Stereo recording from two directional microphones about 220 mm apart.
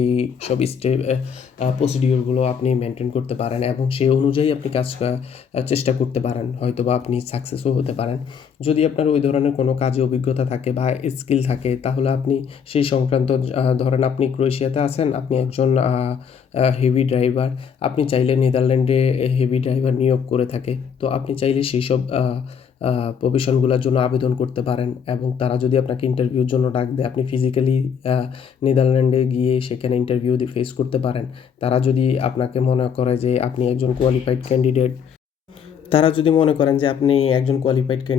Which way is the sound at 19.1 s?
25° left (ahead or behind).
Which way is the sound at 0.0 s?
25° left (ahead or behind).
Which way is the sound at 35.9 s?
25° left (ahead or behind).